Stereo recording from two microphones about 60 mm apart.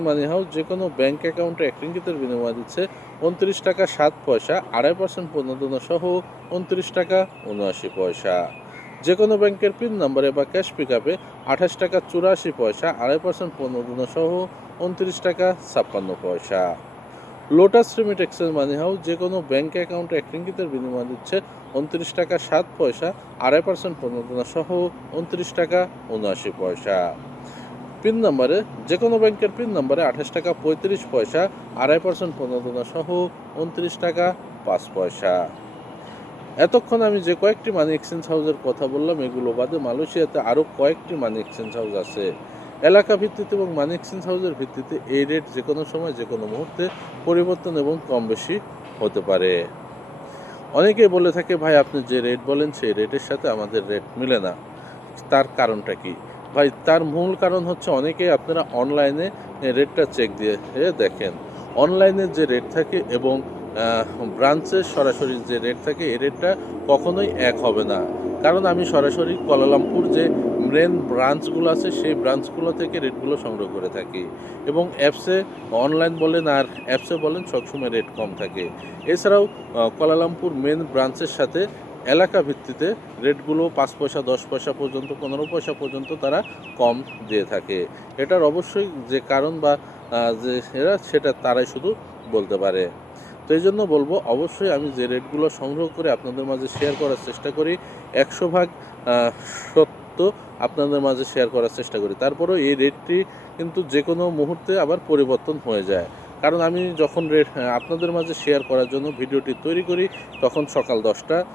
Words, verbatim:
মানি house যে কোনো bank অ্যাকাউন্টে এক রিঙ্গিতের বিনিময়ে দিচ্ছে উনত্রিশ টাকা সাত পয়সা, আড়াই পার্সেন্ট প্রণোদনা সহ উনত্রিশ টাকা উনআশি পয়সা। যে কোনো ব্যাংকের পিন নম্বরে বা ক্যাশ পিক আপে আঠাশ টাকা চুরাশি পয়সা, আড়াই পার্সেন্ট প্রণোদনা সহ উনত্রিশ টাকা ছাপ্পান্ন পয়সা। লোটাস রিমিটেক্সের মানি হাউস যে কোনো ব্যাংক অ্যাকাউন্টে এক রিঙ্গিতের বিনিময়ে দিচ্ছে উনত্রিশ টাকা সাত পয়সা, আড়াই পার্সেন্ট প্রণোদনা সহ উনত্রিশ টাকা উনআশি পয়সা। পিন নম্বরে যে কোনো ব্যাংকের পিন নম্বরে আঠাশ টাকা পঁয়ত্রিশ পয়সা, আড়াই পার্সেন্ট প্রণোদনা সহ উনত্রিশ টাকা পাঁচ পয়সা। এতক্ষণ আমি যে কয়েকটি মানি এক্সচেঞ্জ হাউসের কথা বললাম, এগুলো বাদে মালয়েশিয়াতে আরও কয়েকটি মানি এক্সচেঞ্জ হাউস আছে। এলাকা ভিত্তিতে এবং মানি এক্সচেঞ্জ হাউসের ভিত্তিতে এই রেট যে কোনো সময় যে কোনো মুহূর্তে পরিবর্তন এবং কম বেশি হতে পারে। অনেকেই বলে থাকে, ভাই আপনি যে রেট বলেন সেই রেটের সাথে আমাদের রেট মিলে না, তার কারণটা কি? ভাই তার মূল কারণ হচ্ছে অনেকেই আপনারা অনলাইনে রেটটা চেক দিয়ে দেখেন, অনলাইনে যে রেট থাকে এবং ব্রাঞ্চের সরাসরি যে রেট থাকে এই রেটটা কখনোই এক হবে না। কারণ আমি সরাসরি কুয়ালালামপুর যে মেন ব্রাঞ্চগুলো আছে সেই ব্রাঞ্চগুলো থেকে রেটগুলো সংগ্রহ করে থাকি এবং অ্যাপসে অনলাইন বলেন আর অ্যাপসে বলেন সবসময় রেট কম থাকে। এছাড়াও কুয়ালালামপুর মেন ব্রাঞ্চের সাথে এলাকা ভিত্তিতে রেটগুলো পাঁচ পয়সা দশ পয়সা পর্যন্ত পনেরো পয়সা পর্যন্ত তারা কম দিয়ে থাকে। এটার অবশ্যই যে কারণ বা যে এরা সেটা তারাই শুধু বলতে পারে। তো এই জন্য বলবো, অবশ্যই আমি যে রেটগুলো সংগ্রহ করে আপনাদের মাঝে শেয়ার করার চেষ্টা করি একশো ভাগ সত্য আপনাদের মাঝে শেয়ার করার চেষ্টা করি। তারপরেও এই রেটটি কিন্তু যে কোনো মুহূর্তে আবার পরিবর্তন হয়ে যায়। কারণ আমি যখন রেট আপনাদের মাঝে শেয়ার করার জন্য ভিডিওটি তৈরি করি তখন সকাল দশটা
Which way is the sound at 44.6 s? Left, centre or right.
Left.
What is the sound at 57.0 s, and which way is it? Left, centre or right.
Speech, left.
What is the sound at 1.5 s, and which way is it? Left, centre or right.
Speech, left.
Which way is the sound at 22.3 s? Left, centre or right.
Left.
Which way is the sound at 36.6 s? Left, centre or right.
Left.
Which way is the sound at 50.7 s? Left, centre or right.
Left.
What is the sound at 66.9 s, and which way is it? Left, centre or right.
Speech, left.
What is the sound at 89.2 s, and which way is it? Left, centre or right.
Speech, left.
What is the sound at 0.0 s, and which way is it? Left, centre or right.
Speech, left.